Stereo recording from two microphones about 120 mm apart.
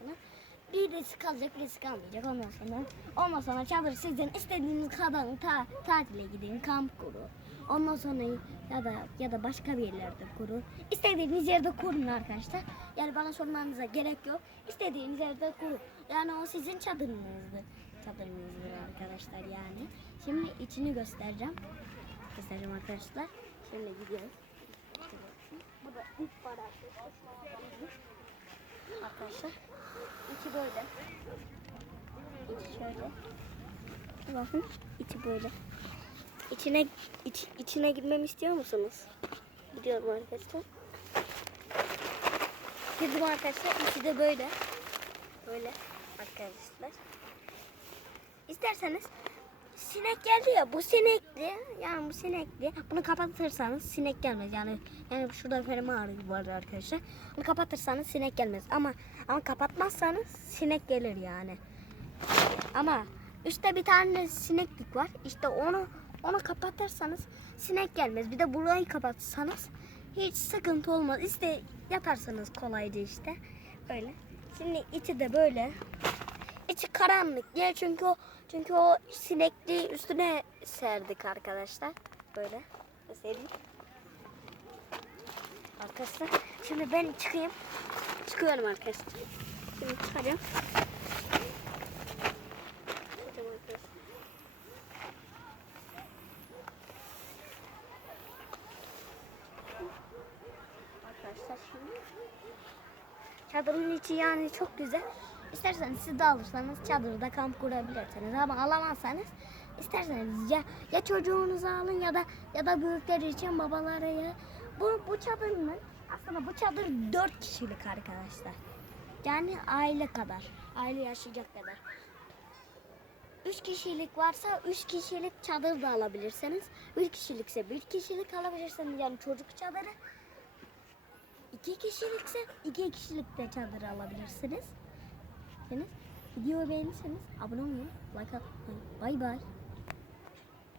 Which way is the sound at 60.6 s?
25° right (ahead or behind).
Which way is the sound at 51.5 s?
Centre (ahead or behind).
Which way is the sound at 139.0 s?
35° right (ahead or behind).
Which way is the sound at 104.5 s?
35° right (ahead or behind).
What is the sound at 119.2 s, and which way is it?
A woman's voice, 40° right (ahead or behind).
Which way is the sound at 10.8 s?
50° right (ahead or behind).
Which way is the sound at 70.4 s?
40° right (ahead or behind).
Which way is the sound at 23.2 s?
40° right (ahead or behind).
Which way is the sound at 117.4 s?
45° right (ahead or behind).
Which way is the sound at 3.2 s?
50° right (ahead or behind).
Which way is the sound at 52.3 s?
20° right (ahead or behind).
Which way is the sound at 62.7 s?
35° right (ahead or behind).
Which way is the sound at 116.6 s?
40° right (ahead or behind).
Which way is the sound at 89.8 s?
90° right.